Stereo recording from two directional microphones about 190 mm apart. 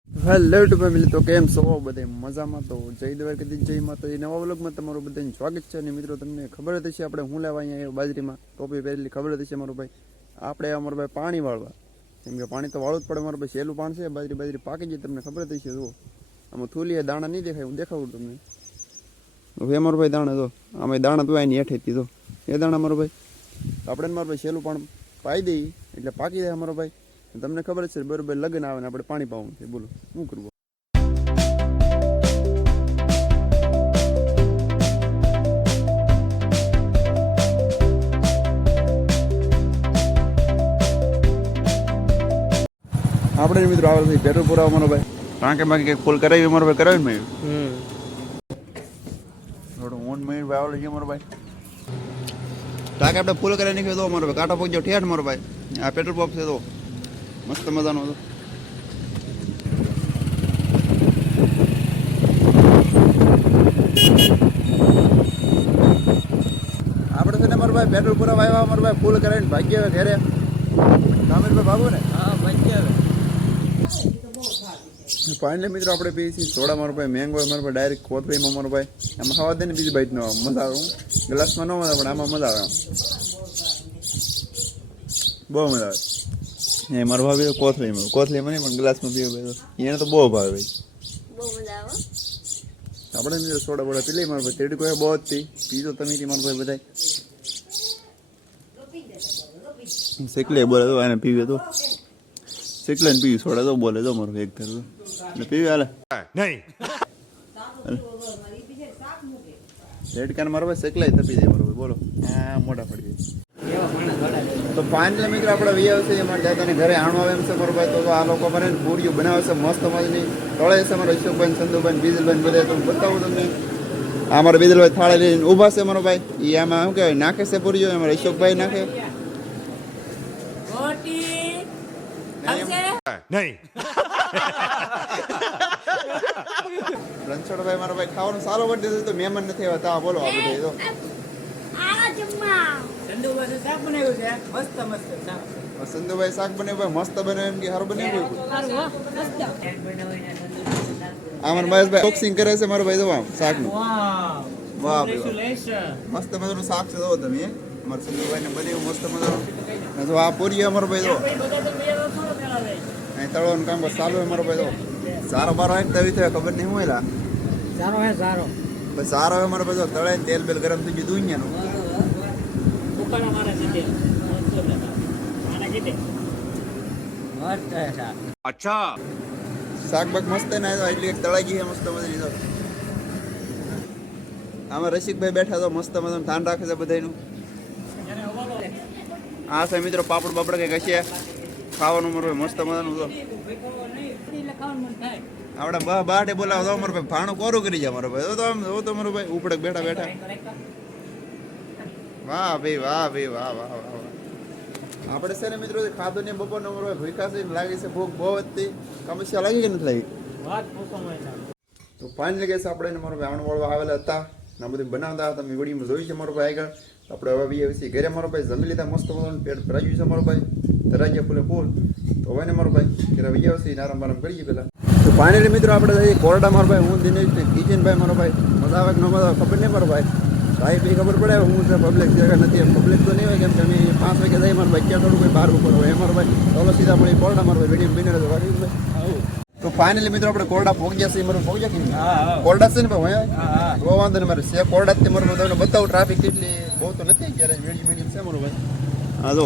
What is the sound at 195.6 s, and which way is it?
A man's voice, centre (ahead or behind).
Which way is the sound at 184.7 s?
Centre (ahead or behind).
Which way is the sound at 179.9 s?
5° right (ahead or behind).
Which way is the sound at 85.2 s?
15° right (ahead or behind).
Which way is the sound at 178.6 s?
Centre (ahead or behind).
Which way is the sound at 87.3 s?
5° left (ahead or behind).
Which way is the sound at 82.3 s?
10° right (ahead or behind).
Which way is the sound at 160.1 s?
5° right (ahead or behind).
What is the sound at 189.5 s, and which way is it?
A man's voice, 10° right (ahead or behind).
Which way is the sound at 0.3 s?
10° right (ahead or behind).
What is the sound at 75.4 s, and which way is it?
Speech, 15° right (ahead or behind).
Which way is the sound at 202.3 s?
5° right (ahead or behind).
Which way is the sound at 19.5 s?
10° left (ahead or behind).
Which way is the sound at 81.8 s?
25° right (ahead or behind).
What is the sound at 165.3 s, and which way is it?
Speech, 10° right (ahead or behind).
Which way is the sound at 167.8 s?
40° right (ahead or behind).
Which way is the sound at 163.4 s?
10° right (ahead or behind).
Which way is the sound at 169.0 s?
20° right (ahead or behind).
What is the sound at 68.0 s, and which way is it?
Speech, 10° right (ahead or behind).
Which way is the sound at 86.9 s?
5° right (ahead or behind).